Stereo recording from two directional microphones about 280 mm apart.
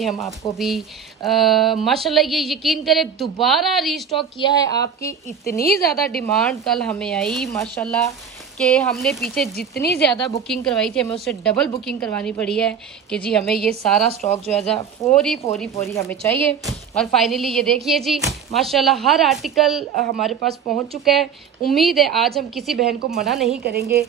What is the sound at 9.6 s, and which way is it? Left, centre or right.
A woman's voice, left.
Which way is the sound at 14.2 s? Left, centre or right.
Left.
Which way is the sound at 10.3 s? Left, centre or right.
Centre.